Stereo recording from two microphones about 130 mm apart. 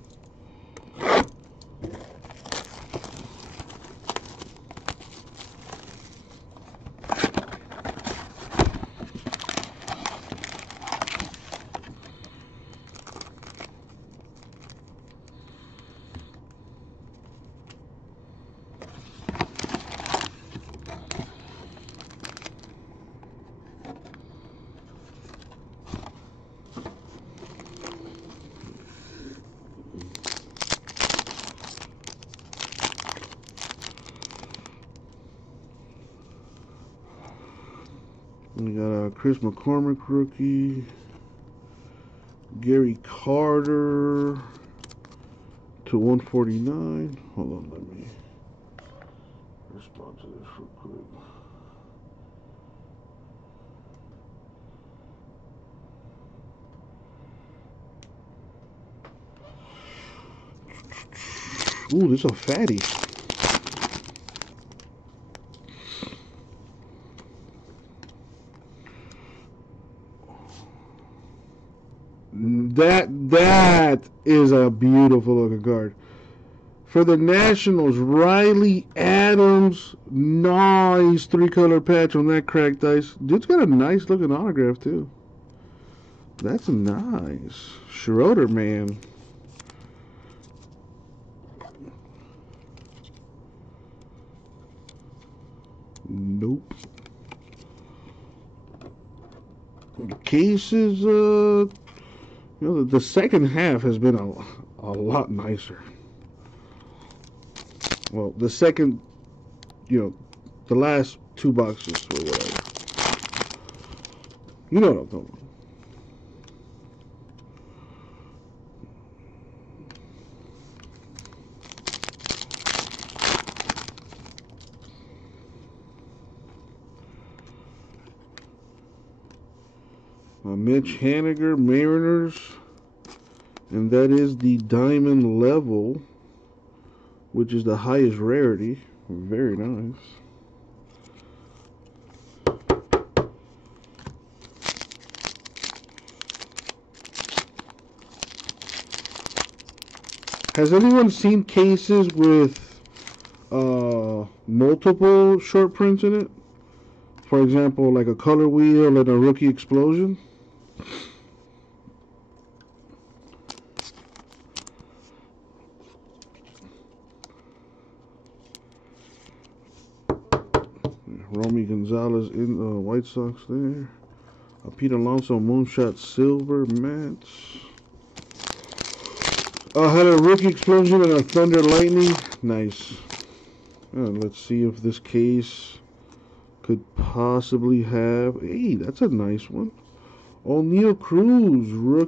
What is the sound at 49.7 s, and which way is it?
Speech, centre (ahead or behind).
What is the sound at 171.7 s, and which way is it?
Speech, 10° right (ahead or behind).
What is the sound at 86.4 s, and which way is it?
Speech, centre (ahead or behind).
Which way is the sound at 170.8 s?
Centre (ahead or behind).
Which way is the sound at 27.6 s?
15° right (ahead or behind).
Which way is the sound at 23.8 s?
Centre (ahead or behind).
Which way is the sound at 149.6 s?
Centre (ahead or behind).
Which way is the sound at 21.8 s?
10° right (ahead or behind).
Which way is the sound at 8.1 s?
15° left (ahead or behind).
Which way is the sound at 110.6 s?
Centre (ahead or behind).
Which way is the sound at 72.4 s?
10° left (ahead or behind).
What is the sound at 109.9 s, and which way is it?
Speech, 5° right (ahead or behind).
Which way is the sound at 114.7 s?
5° left (ahead or behind).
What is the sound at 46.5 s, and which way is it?
Speech, centre (ahead or behind).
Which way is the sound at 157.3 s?
5° left (ahead or behind).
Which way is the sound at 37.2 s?
5° left (ahead or behind).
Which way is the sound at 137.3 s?
10° left (ahead or behind).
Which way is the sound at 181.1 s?
5° left (ahead or behind).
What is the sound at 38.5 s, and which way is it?
Speech, 5° left (ahead or behind).